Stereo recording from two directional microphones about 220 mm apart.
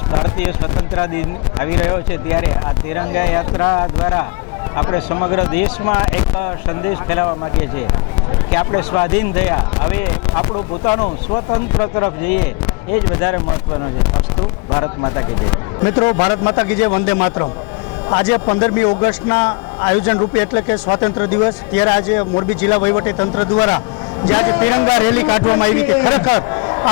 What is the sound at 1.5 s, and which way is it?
Speech, 20° left (ahead or behind).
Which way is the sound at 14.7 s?
20° left (ahead or behind).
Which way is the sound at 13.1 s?
20° left (ahead or behind).